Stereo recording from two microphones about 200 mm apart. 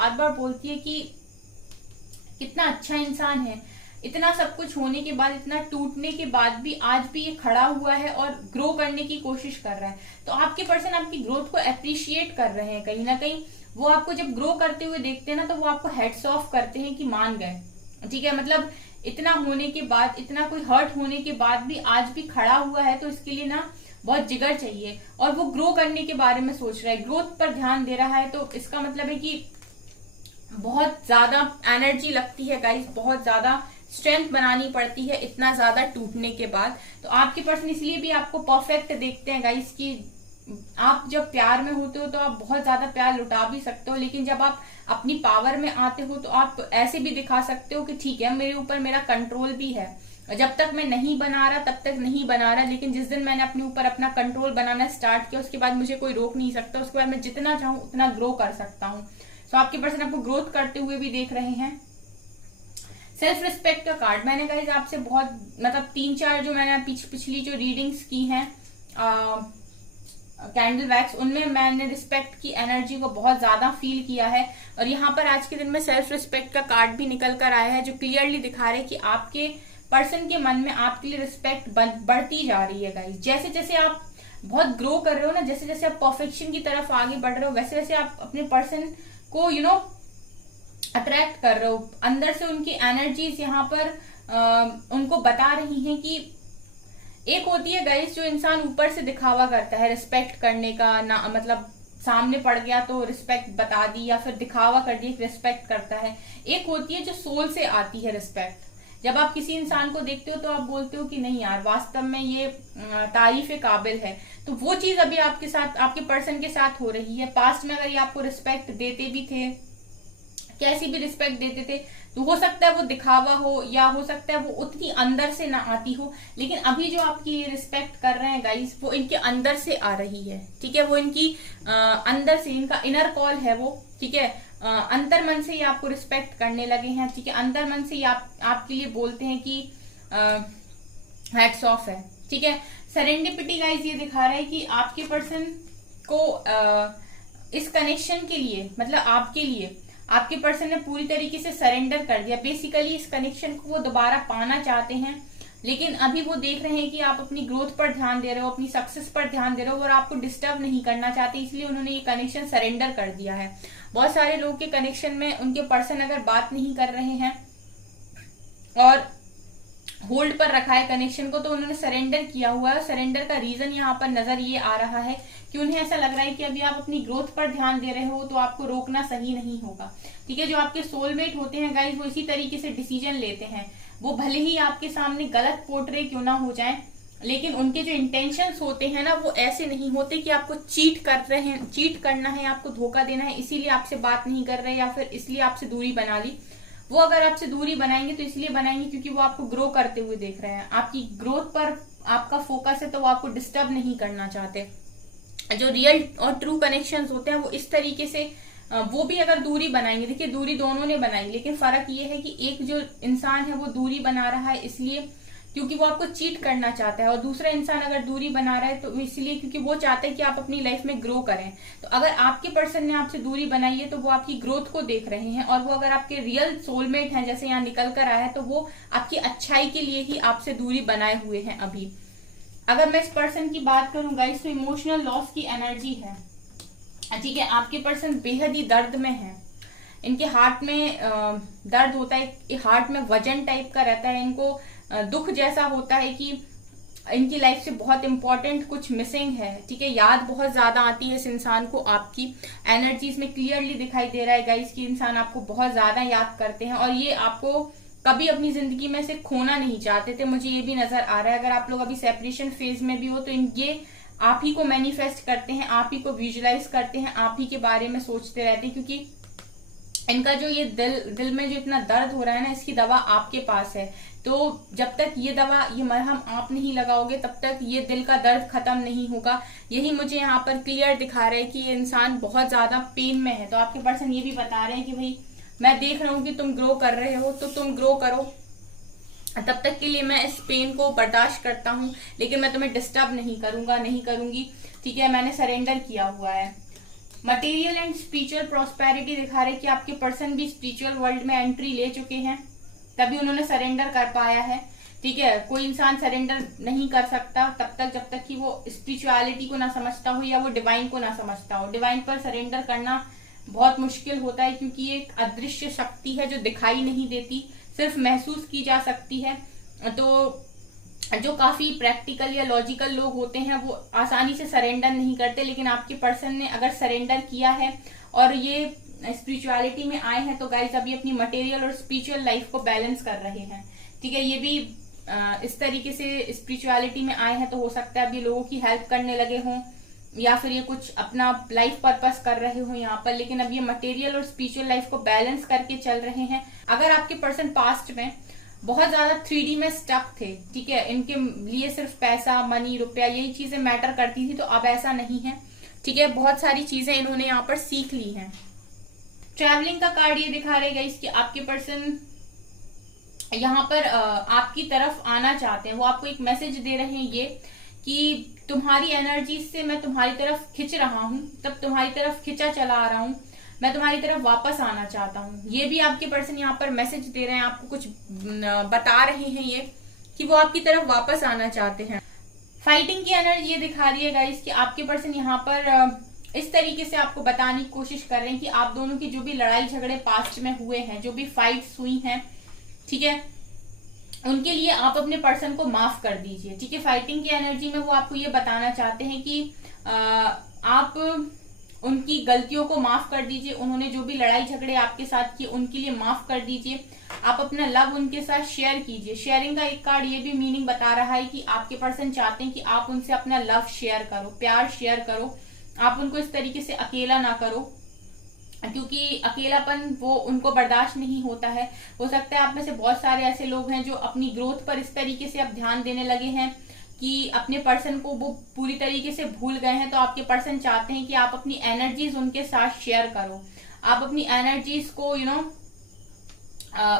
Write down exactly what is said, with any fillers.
बार बार बोलती है कि कितना अच्छा इंसान है, इतना सब कुछ होने के बाद, इतना टूटने के बाद भी आज भी ये खड़ा हुआ है और ग्रो करने की कोशिश कर रहा है। तो आपके पर्सन आपकी ग्रोथ को अप्रिशिएट कर रहे हैं। कहीं ना कहीं वो आपको जब ग्रो करते हुए देखते हैं ना, तो वो आपको हेड्स ऑफ करते हैं कि मान गए, ठीक है। मतलब इतना होने के बाद, इतना कोई हर्ट होने के बाद भी आज भी खड़ा हुआ है, तो इसके लिए ना बहुत जिगर चाहिए। और वो ग्रो करने के बारे में सोच रहा है, ग्रोथ पर ध्यान दे रहा है। तो इसका मतलब है कि बहुत ज्यादा एनर्जी लगती है गाइस, बहुत ज्यादा स्ट्रेंथ बनानी पड़ती है इतना ज्यादा टूटने के बाद। तो आपके पर्सन इसलिए भी आपको परफेक्ट देखते हैं गाइस कि आप जब प्यार में होते हो तो आप बहुत ज्यादा प्यार लुटा भी सकते हो, लेकिन जब आप अपनी पावर में आते हो तो आप ऐसे भी दिखा सकते हो कि ठीक है मेरे ऊपर मेरा कंट्रोल भी है। जब तक मैं नहीं बना रहा तब तक नहीं बना रहा, लेकिन जिस दिन मैंने अपने ऊपर अपना कंट्रोल बनाना स्टार्ट किया उसके बाद मुझे कोई रोक नहीं सकता। उसके बाद मैं जितना चाहूं उतना ग्रो कर सकता हूं। तो आपके पर्सन आपको ग्रोथ करते हुए भी देख रहे हैं। सेल्फ रिस्पेक्ट का कार्ड मैंने गाइस आपसे बहुत मतलब तीन चार जो मैंने पिछ, पिछली जो रीडिंग्स की हैं कैंडल वैक्स, उनमें मैंने रिस्पेक्ट की एनर्जी को बहुत ज्यादा फील किया है। और यहाँ पर आज के दिन में सेल्फ रिस्पेक्ट का कार्ड भी निकल कर आया है, जो क्लियरली दिखा रहे हैं कि आपके पर्सन के मन में आपके लिए रिस्पेक्ट बढ़ती जा रही है गाइस। जैसे जैसे आप बहुत ग्रो कर रहे हो ना, जैसे जैसे आप परफेक्शन की तरफ आगे बढ़ रहे हो, वैसे वैसे आप अपने पर्सन को यू नो अट्रैक्ट कर रहे हो। अंदर से उनकी एनर्जीज यहाँ पर आ, उनको बता रही हैं कि एक होती है गाइस जो इंसान ऊपर से दिखावा करता है रिस्पेक्ट करने का, ना मतलब सामने पड़ गया तो रिस्पेक्ट बता दी या फिर दिखावा कर दी, रिस्पेक्ट करता है। एक होती है जो सोल से आती है रिस्पेक्ट। जब आप किसी इंसान को देखते हो तो आप बोलते हो कि नहीं यार वास्तव में ये तारीफ काबिल है। तो वो चीज अभी आपके साथ, आपके पर्सन के साथ हो रही है। पास्ट में अगर ये आपको रिस्पेक्ट देते भी थे, कैसी भी रिस्पेक्ट देते थे, तो हो सकता है वो दिखावा हो या हो सकता है वो उतनी अंदर से ना आती हो, लेकिन अभी जो आपकी रिस्पेक्ट कर रहे हैं गाइस वो इनके अंदर से आ रही है, ठीक है। वो इनकी आ, अंदर से, इनका इनर कॉल है वो, ठीक है। अंतर मन से ये आपको रिस्पेक्ट करने लगे हैं, ठीक है। अंतर मन से ये आप, आपके लिए बोलते हैं कि हैट्स ऑफ है, ठीक है। सेरेंडिपिटी गाइस ये दिखा रहा है कि आपके पर्सन को आ, इस कनेक्शन के लिए, मतलब आपके लिए आपके पर्सन ने पूरी तरीके से सरेंडर कर दिया। बेसिकली इस कनेक्शन को वो दोबारा पाना चाहते हैं, लेकिन अभी वो देख रहे हैं कि आप अपनी ग्रोथ पर ध्यान दे रहे हो, अपनी सक्सेस पर ध्यान दे रहे हो और आपको डिस्टर्ब नहीं करना चाहते, इसलिए उन्होंने ये कनेक्शन सरेंडर कर दिया है। बहुत सारे लोग के कनेक्शन में उनके पर्सन अगर बात नहीं कर रहे हैं और होल्ड पर रखा है कनेक्शन को, तो उन्होंने सरेंडर किया हुआ है। सरेंडर का रीजन यहाँ पर नजर ये आ रहा है कि उन्हें ऐसा लग रहा है कि अभी आप अपनी ग्रोथ पर ध्यान दे रहे हो तो आपको रोकना सही नहीं होगा, ठीक है। जो आपके सोलमेट होते हैं गाइस वो इसी तरीके से डिसीजन लेते हैं। वो भले ही आपके सामने गलत पोर्ट्रे क्यों ना हो जाए, लेकिन उनके जो इंटेंशंस होते हैं ना वो ऐसे नहीं होते कि आपको चीट कर रहे हैं, चीट करना है, आपको धोखा देना है, इसीलिए आपसे बात नहीं कर रहे या फिर इसलिए आपसे दूरी बना ली। वो अगर आपसे दूरी बनाएंगे तो इसलिए बनाएंगे क्योंकि वो आपको ग्रो करते हुए देख रहे हैं, आपकी ग्रोथ पर आपका फोकस है, तो वो आपको डिस्टर्ब नहीं करना चाहते। जो रियल और ट्रू कनेक्शंस होते हैं वो इस तरीके से, वो भी अगर दूरी बनाएंगे, देखिए दूरी दोनों ने बनाई, लेकिन फर्क ये है कि एक जो इंसान है वो दूरी बना रहा है इसलिए क्योंकि वो आपको चीट करना चाहता है, और दूसरा इंसान अगर दूरी बना रहा है तो इसलिए क्योंकि वो चाहता है कि आप अपनी लाइफ में ग्रो करें। तो अगर आपके पर्सन ने आपसे दूरी बनाई है तो वो आपकी ग्रोथ को देख रहे हैं, और वो अगर आपके रियल सोलमेट हैं जैसे यहाँ निकल कर आया है तो वो आपकी अच्छाई के लिए ही आपसे दूरी बनाए हुए हैं अभी। अगर मैं इस पर्सन की बात करूं गाइस तो इमोशनल लॉस की एनर्जी है, ठीक है। आपके पर्सन बेहद ही दर्द में है, इनके हार्ट में दर्द होता है, हार्ट में वजन टाइप का रहता है, इनको दुख जैसा होता है कि इनकी लाइफ से बहुत इंपॉर्टेंट कुछ मिसिंग है, ठीक है। याद बहुत ज्यादा आती है इस इंसान को, आपकी एनर्जीज में क्लियरली दिखाई दे रहा है गाइस कि इंसान आपको बहुत ज्यादा याद करते हैं और ये आपको कभी अपनी जिंदगी में से खोना नहीं चाहते थे, मुझे ये भी नजर आ रहा है। अगर आप लोग अभी सेपरेशन फेज में भी हो तो ये आप ही को मैनिफेस्ट करते हैं, आप ही को विजुअलाइज करते हैं, आप ही के बारे में सोचते रहते हैं, क्योंकि इनका जो ये दिल दिल में जो इतना दर्द हो रहा है ना, इसकी दवा आपके पास है। तो जब तक ये दवा, ये मरहम आप नहीं लगाओगे तब तक ये दिल का दर्द खत्म नहीं होगा। यही मुझे यहाँ पर क्लियर दिखा रहे हैं कि ये इंसान बहुत ज्यादा पेन में है। तो आपके पर्सन ये भी बता रहे हैं कि भाई मैं देख रहा हूँ कि तुम ग्रो कर रहे हो, तो तुम ग्रो करो, तब तक के लिए मैं इस पेन को बर्दाश्त करता हूँ, लेकिन मैं तुम्हें डिस्टर्ब नहीं करूंगा, नहीं करूंगी, ठीक है। मैंने सरेंडर किया हुआ है। मटेरियल एंड स्पिरिचुअल प्रॉस्पेरिटी दिखा रहे कि आपके पर्सन भी स्पिरिचुअल वर्ल्ड में एंट्री ले चुके हैं, तभी उन्होंने सरेंडर कर पाया है, ठीक है। कोई इंसान सरेंडर नहीं कर सकता तब तक जब तक कि वो स्पिरिचुअलिटी को ना समझता हो या वो डिवाइन को ना समझता हो। डिवाइन पर सरेंडर करना बहुत मुश्किल होता है, क्योंकि एक अदृश्य शक्ति है जो दिखाई नहीं देती, सिर्फ महसूस की जा सकती है। तो जो काफी प्रैक्टिकल या लॉजिकल लोग होते हैं वो आसानी से सरेंडर नहीं करते, लेकिन आपके पर्सन ने अगर सरेंडर किया है और ये स्पिरिचुअलिटी में आए हैं तो गाइस अभी अपनी मटेरियल और स्पिरिचुअल लाइफ को बैलेंस कर रहे हैं, ठीक है। ये भी आ, इस तरीके से स्पिरिचुअलिटी में आए हैं तो हो सकता है अभी लोगों की हेल्प करने लगे हों या फिर ये कुछ अपना लाइफ पर्पस कर रहे हो यहाँ पर, लेकिन अब ये मटेरियल और स्पिरिचुअल लाइफ को बैलेंस करके चल रहे हैं। अगर आपके पर्सन पास्ट में बहुत ज्यादा थ्री डी में स्टक थे, ठीक है, इनके लिए सिर्फ पैसा, मनी, रुपया, यही चीजें मैटर करती थी, तो अब ऐसा नहीं है, ठीक है। बहुत सारी चीजें इन्होंने यहाँ पर सीख ली हैं। ट्रैवलिंग का कार्ड ये दिखा रहे गाइस कि आपके पर्सन यहाँ पर आपकी तरफ आना चाहते हैं, वो आपको एक मैसेज दे रहे हैं ये कि तुम्हारी एनर्जी से मैं तुम्हारी तरफ खिंच रहा हूँ, तब तुम्हारी तरफ खिंचा चला आ रहा हूँ, मैं तुम्हारी तरफ वापस आना चाहता हूँ। ये भी आपके पर्सन यहाँ पर मैसेज दे रहे हैं, आपको कुछ बता रहे हैं ये कि वो आपकी तरफ वापस आना चाहते हैं। फाइटिंग की एनर्जी ये दिखा रही है गाइस कि आपके पर्सन यहाँ पर इस तरीके से आपको बताने की कोशिश कर रहे हैं कि आप दोनों की जो भी लड़ाई झगड़े पास्ट में हुए हैं, जो भी फाइट्स हुई हैं, ठीक है, उनके लिए आप अपने पर्सन को माफ कर दीजिए, ठीक है। फाइटिंग की एनर्जी में वो आपको ये बताना चाहते हैं कि आ, आप उनकी गलतियों को माफ कर दीजिए, उन्होंने जो भी लड़ाई झगड़े आपके साथ किए उनके लिए माफ कर दीजिए, आप अपना लव उनके साथ शेयर कीजिए। शेयरिंग का एक कार्ड ये भी मीनिंग बता रहा है कि आपके पर्सन चाहते हैं कि आप उनसे अपना लव शेयर करो, प्यार शेयर करो, आप उनको इस तरीके से अकेला ना करो, क्योंकि अकेलापन वो उनको बर्दाश्त नहीं होता है। हो सकता है आप में से बहुत सारे ऐसे लोग हैं जो अपनी ग्रोथ पर इस तरीके से अब ध्यान देने लगे हैं कि अपने पर्सन को वो पूरी तरीके से भूल गए हैं। तो आपके पर्सन चाहते हैं कि आप अपनी एनर्जीज उनके साथ शेयर करो, आप अपनी एनर्जीज को यू नो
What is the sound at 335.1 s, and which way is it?
Speech, 55° right (ahead or behind).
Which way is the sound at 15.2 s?
50° right (ahead or behind).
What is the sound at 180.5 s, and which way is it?
A woman's voice, 50° right (ahead or behind).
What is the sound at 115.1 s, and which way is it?
A woman's voice, 55° right (ahead or behind).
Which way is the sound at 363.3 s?
45° right (ahead or behind).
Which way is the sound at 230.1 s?
55° right (ahead or behind).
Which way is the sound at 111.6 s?
55° right (ahead or behind).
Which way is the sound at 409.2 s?
50° right (ahead or behind).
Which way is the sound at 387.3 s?
50° right (ahead or behind).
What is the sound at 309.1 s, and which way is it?
A woman's voice, 45° right (ahead or behind).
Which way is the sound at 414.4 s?
50° right (ahead or behind).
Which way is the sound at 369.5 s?
45° right (ahead or behind).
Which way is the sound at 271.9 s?
55° right (ahead or behind).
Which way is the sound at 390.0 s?
45° right (ahead or behind).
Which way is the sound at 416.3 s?
45° right (ahead or behind).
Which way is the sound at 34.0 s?
60° right (ahead or behind).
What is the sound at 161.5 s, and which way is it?
A woman's voice, 50° right (ahead or behind).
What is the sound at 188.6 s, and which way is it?
A woman's voice, 60° right (ahead or behind).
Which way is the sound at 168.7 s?
50° right (ahead or behind).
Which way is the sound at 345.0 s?
50° right (ahead or behind).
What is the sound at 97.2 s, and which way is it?
A woman's voice, 50° right (ahead or behind).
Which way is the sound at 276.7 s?
55° right (ahead or behind).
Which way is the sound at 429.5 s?
50° right (ahead or behind).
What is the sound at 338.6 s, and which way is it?
Speech, 45° right (ahead or behind).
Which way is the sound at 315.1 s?
55° right (ahead or behind).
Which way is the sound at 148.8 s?
50° right (ahead or behind).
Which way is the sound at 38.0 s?
50° right (ahead or behind).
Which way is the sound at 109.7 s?
50° right (ahead or behind).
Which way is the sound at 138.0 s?
50° right (ahead or behind).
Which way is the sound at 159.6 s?
50° right (ahead or behind).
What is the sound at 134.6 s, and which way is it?
A woman's voice, 55° right (ahead or behind).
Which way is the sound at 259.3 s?
55° right (ahead or behind).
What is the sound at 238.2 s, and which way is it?
A woman's voice, 55° right (ahead or behind).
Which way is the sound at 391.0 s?
45° right (ahead or behind).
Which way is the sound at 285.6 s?
55° right (ahead or behind).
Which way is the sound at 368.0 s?
45° right (ahead or behind).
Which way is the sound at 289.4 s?
60° right (ahead or behind).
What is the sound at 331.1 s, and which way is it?
Speech, 50° right (ahead or behind).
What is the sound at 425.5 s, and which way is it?
A woman's voice, 45° right (ahead or behind).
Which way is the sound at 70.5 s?
50° right (ahead or behind).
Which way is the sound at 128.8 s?
60° right (ahead or behind).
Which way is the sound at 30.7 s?
55° right (ahead or behind).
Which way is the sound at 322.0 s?
50° right (ahead or behind).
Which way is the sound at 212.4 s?
55° right (ahead or behind).